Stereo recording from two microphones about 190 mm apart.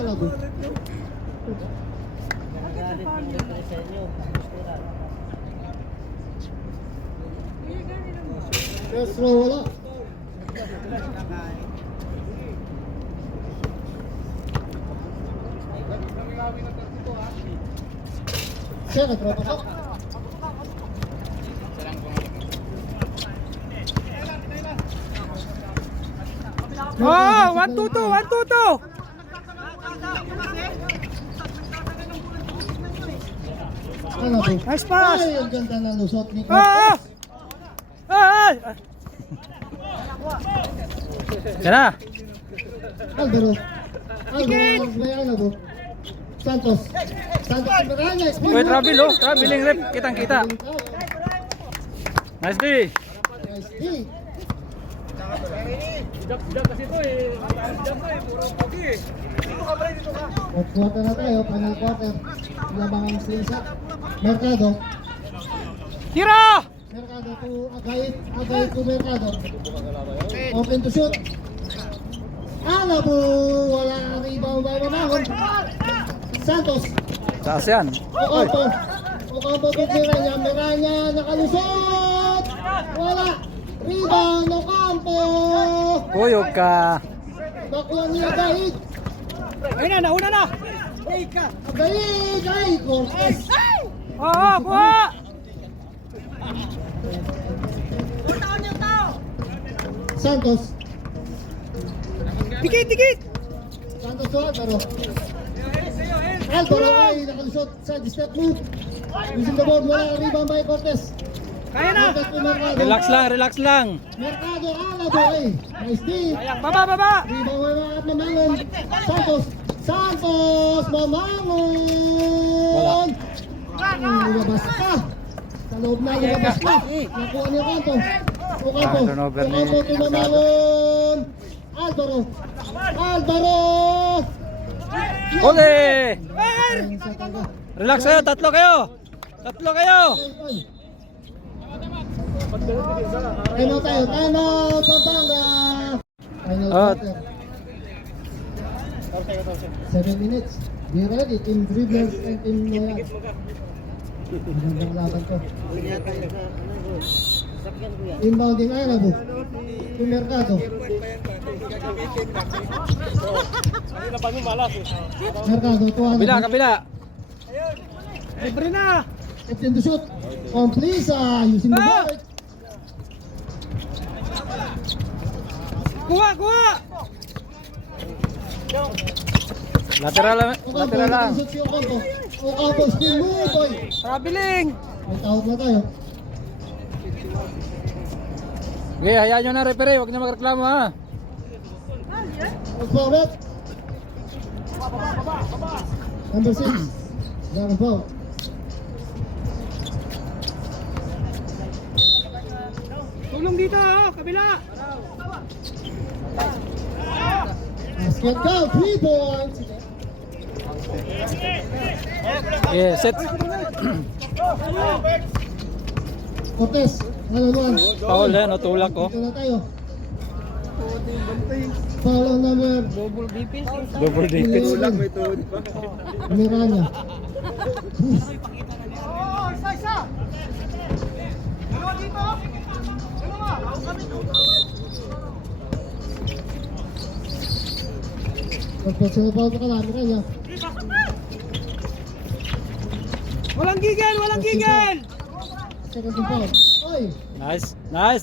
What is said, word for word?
Kesra wala. Siya nagpapasok. Oh, one two two, one two two. Nice pass. Ay, ang ganda ng lusot ni Coach. Ah! Ay! Tara. Alvaro. Alvaro, Bayano po. Santos. Santos Miranda. Wait, travel oh. Traveling rep. Kitang-kita. Nice D. Nice D. Jump-jump kasi ito eh. Jump na eh. Puro pogi eh. Dito ka pala, dito ka. Fourth quarter na tayo. Final quarter. Labangang slingshot. Mercado. Tira! Mercado to Agayit. Agayit to Mercado. Open to shoot. Ala po. Wala ang rebound by Manahon. Santos. Taas yan. Ocampo. Ocampo to Miranya. Miranya nakalusot. Wala. Rebound Ocampo. Kuyog ka. Bakwan niya Agayit. Ayun na, nauna na. Agayit. Ay, Cortez. Oo, kuha. Santos. Dikit, dikit. Santos to Alvaro. Alvaro ay nakalusot sa step move. Using the board, wala rebound by Cortez. Kaya na. Relax lang, relax lang. Mercado, Alabo ay. Nice deep. Baba, baba. Rebound by mga at Mamangon. Santos. Santos, Mamangon. Lumabas pa. Sa loob na, lumabas pa. Nakuha niya Ocampo. Ocampo. Ocampo to Mamangon. Alvaro. Alvaro. Ole! Relax kayo, tatlo kayo. Tatlo kayo. Time out tayo. Time out, Pampanga. Final quarter. Seven minutes. Be ready, team dribblers and team Noyan. Magandang laban to. Inbounding ay Rabo. Team Mercado. Mercado, tuwa na. Kabila, kabila. Libre na. Attempt to shoot. Complisa using the board. Kuha, kuha. Lateral lang, lateral lang. Ocampo, still move, boy. Traveling. May tawag na tayo. Okay, hayaan nyo na referee, huwag na magreklamo ha. Forward. Number six. Down foul. Tulong dito ha, kabila. Basket count, three points. Yeah, set. Cortez, one-on-one. Foul yan, tulak ko. Dito na tayo. Foul on number. Double defense. Double defense. Tulak, may tuhod pa. Miranya. Oo, isa-isa. Dalawa dito. Dalawa. Ako kami dito. Pagpasya foul ka lang, Miranya. Walang gigil, walang gigil. Second foul. Oy. Nice, nice.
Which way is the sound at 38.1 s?
10° right (ahead or behind).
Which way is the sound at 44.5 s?
45° right (ahead or behind).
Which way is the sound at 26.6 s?
5° right (ahead or behind).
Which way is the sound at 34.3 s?
Centre (ahead or behind).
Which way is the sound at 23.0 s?
Centre (ahead or behind).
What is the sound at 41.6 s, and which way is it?
Speech, 5° left (ahead or behind).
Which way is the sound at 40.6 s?
30° right (ahead or behind).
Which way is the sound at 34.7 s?
15° right (ahead or behind).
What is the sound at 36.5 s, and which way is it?
Speech, 15° right (ahead or behind).